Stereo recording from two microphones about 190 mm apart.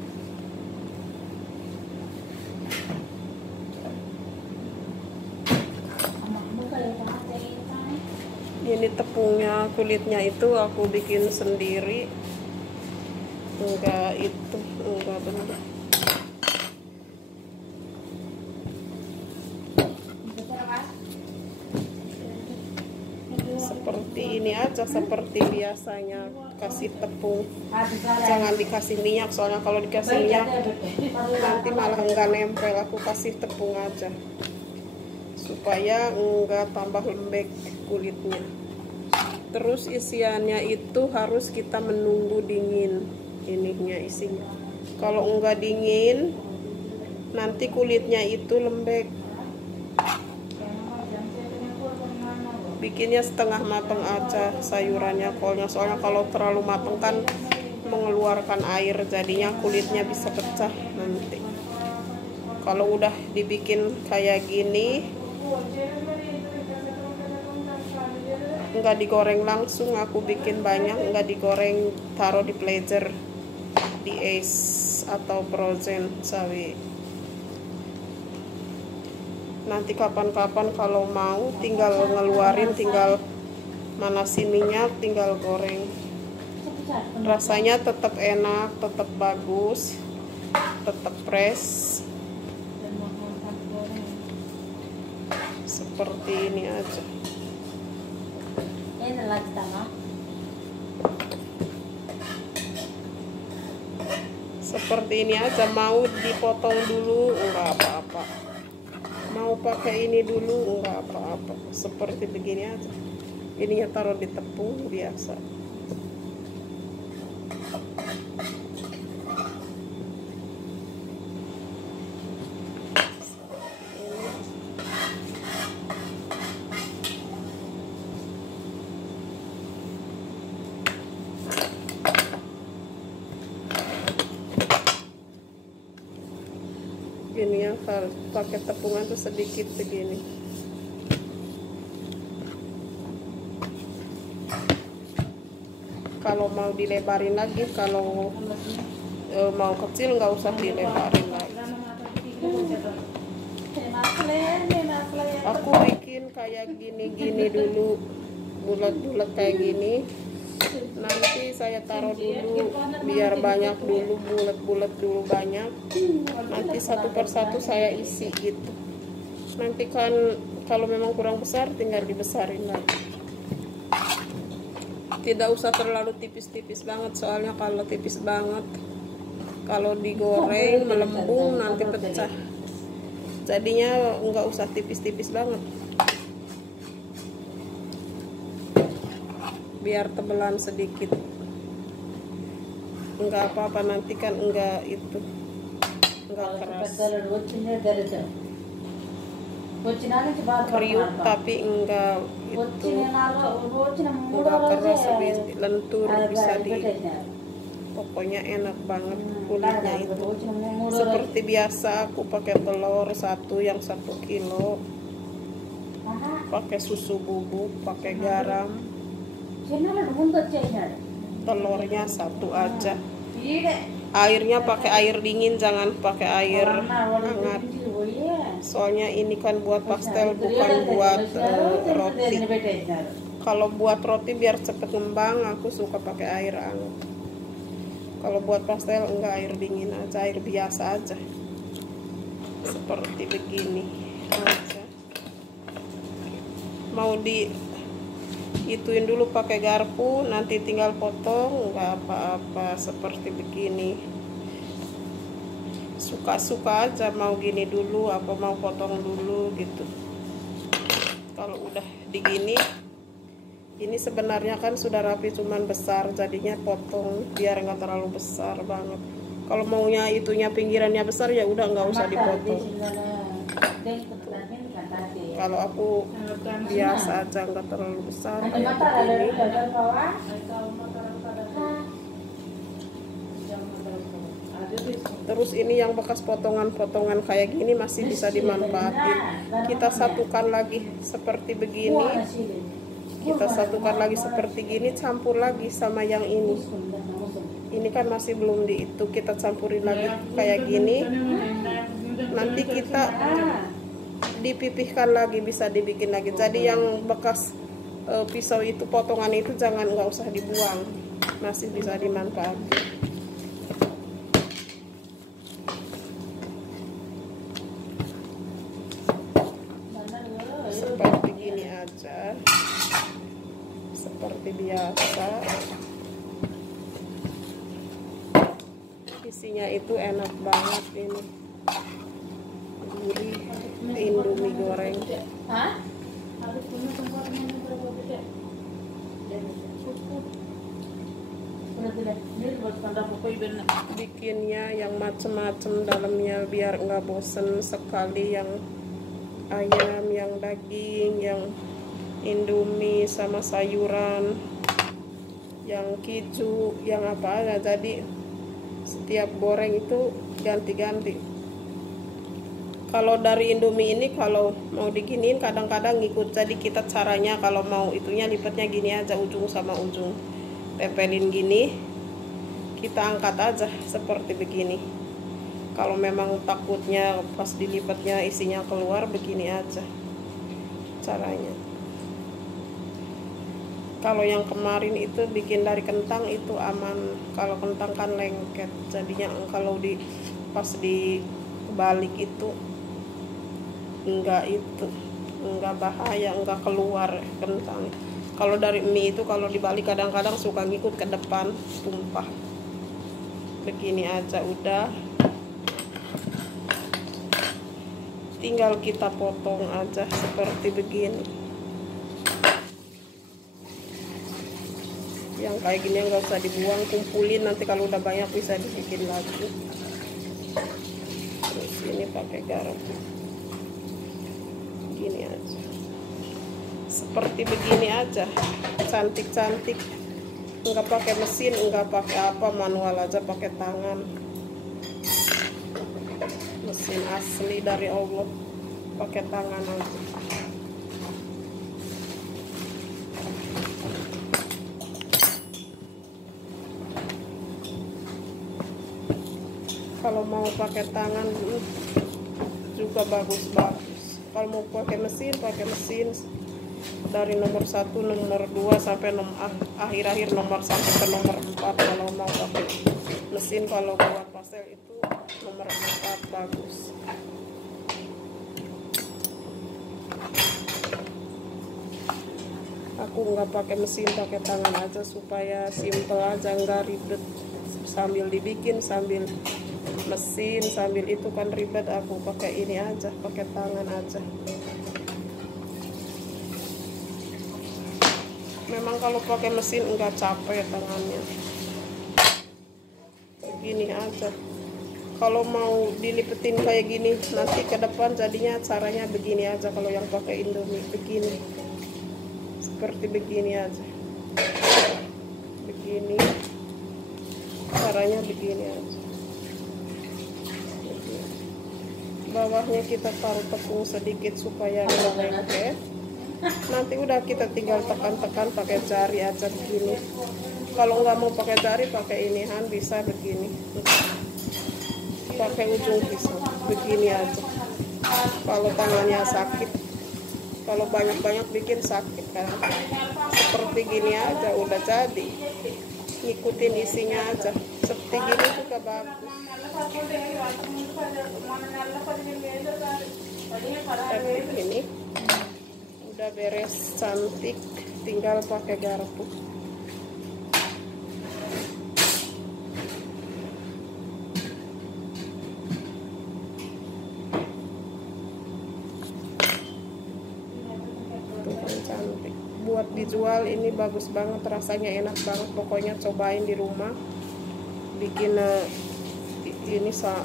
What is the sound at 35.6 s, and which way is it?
Speech, 5° right (ahead or behind).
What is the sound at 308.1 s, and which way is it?
A woman's voice, 10° right (ahead or behind).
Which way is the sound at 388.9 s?
5° right (ahead or behind).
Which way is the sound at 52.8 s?
10° right (ahead or behind).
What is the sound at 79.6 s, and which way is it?
A woman's voice, 5° right (ahead or behind).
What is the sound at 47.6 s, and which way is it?
A woman's voice, 5° right (ahead or behind).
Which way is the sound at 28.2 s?
5° right (ahead or behind).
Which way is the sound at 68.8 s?
5° right (ahead or behind).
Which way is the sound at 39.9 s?
10° right (ahead or behind).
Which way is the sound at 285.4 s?
10° right (ahead or behind).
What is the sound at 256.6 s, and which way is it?
Speech, 5° right (ahead or behind).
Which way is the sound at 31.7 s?
5° right (ahead or behind).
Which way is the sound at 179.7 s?
10° right (ahead or behind).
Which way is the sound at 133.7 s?
15° left (ahead or behind).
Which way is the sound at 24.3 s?
5° right (ahead or behind).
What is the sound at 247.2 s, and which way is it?
Speech, 5° right (ahead or behind).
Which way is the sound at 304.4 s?
5° right (ahead or behind).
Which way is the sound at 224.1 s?
5° right (ahead or behind).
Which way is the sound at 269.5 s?
10° right (ahead or behind).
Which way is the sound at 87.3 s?
5° right (ahead or behind).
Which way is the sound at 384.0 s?
10° right (ahead or behind).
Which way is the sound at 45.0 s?
10° right (ahead or behind).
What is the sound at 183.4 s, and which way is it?
Speech, 5° right (ahead or behind).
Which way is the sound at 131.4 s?
15° left (ahead or behind).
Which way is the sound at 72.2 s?
5° right (ahead or behind).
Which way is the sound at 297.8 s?
5° right (ahead or behind).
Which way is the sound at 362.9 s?
10° right (ahead or behind).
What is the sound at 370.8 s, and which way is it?
A woman's voice, 5° right (ahead or behind).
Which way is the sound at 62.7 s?
5° right (ahead or behind).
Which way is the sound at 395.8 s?
5° right (ahead or behind).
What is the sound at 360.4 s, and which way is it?
A woman's voice, 5° right (ahead or behind).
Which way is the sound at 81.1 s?
5° right (ahead or behind).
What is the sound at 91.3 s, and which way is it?
A woman's voice, 5° right (ahead or behind).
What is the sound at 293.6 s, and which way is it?
A woman's voice, 5° right (ahead or behind).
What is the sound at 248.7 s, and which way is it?
Speech, 5° right (ahead or behind).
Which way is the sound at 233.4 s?
5° right (ahead or behind).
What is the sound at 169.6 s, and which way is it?
Speech, 10° right (ahead or behind).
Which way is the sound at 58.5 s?
5° right (ahead or behind).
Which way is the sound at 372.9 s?
5° right (ahead or behind).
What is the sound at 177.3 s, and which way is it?
Speech, 10° right (ahead or behind).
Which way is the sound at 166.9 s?
10° right (ahead or behind).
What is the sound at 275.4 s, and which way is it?
A woman's voice, 5° right (ahead or behind).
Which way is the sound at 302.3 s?
5° right (ahead or behind).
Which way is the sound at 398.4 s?
10° right (ahead or behind).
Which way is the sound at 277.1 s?
10° right (ahead or behind).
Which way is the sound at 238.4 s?
5° right (ahead or behind).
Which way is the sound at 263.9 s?
5° right (ahead or behind).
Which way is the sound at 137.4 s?
10° right (ahead or behind).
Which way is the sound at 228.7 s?
5° right (ahead or behind).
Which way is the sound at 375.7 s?
5° right (ahead or behind).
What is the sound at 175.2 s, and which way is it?
Speech, 10° right (ahead or behind).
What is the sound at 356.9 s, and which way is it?
A woman's voice, 10° right (ahead or behind).